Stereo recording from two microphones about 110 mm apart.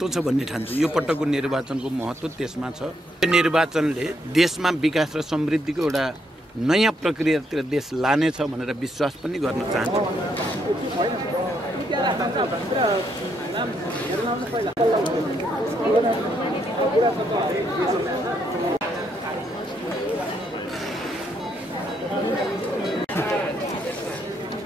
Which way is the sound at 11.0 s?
45° right (ahead or behind).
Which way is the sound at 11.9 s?
45° right (ahead or behind).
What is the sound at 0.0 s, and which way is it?
Speech, 5° right (ahead or behind).